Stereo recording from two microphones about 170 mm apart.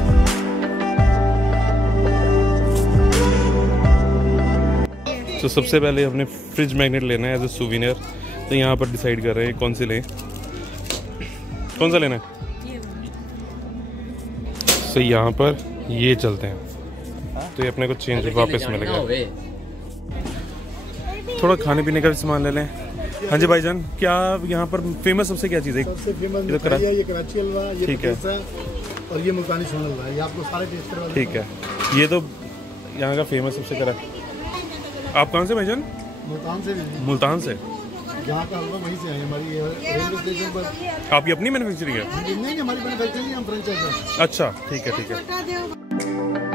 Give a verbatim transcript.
तो सबसे पहले हमने फ्रिज मैग्नेट लेना है एज ए सूविनियर। तो यहाँ पर डिसाइड कर रहे हैं कौन से लें, कौन सा लेना है। तो यहाँ पर ये चलते हैं, तो ये अपने को चेंज वापस मिलेगा। थोड़ा खाने पीने का भी सामान ले लें। हाँ जी भाईजान, क्या यहाँ पर फेमस सबसे क्या चीज़ है? सबसे फेमस ये करा... ये कराची हलवा, ये ठीक है, और ये मुल्तानी सोन हलवा है। ये आपको सारे टेस्ट करवा। ठीक है, ये तो यहाँ का फेमस सबसे करा। आप कहाँ से भाईजान? मुल्तान से। मुल्तान से यहाँ का हलवा वहीं से है हमारी रेलवे स्टेशन पर। आपकी अपनी मैन्युफैक्चरिंग है? नहीं, हमारी मैन्युफैक्चरिंग, हम फ्रेंचाइज है। अच्छा, ठीक है ठीक है।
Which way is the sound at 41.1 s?
15° left (ahead or behind).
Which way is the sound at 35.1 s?
10° left (ahead or behind).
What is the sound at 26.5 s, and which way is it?
Speech, 20° left (ahead or behind).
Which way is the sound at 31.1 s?
10° left (ahead or behind).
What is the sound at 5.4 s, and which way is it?
A man's voice, centre (ahead or behind).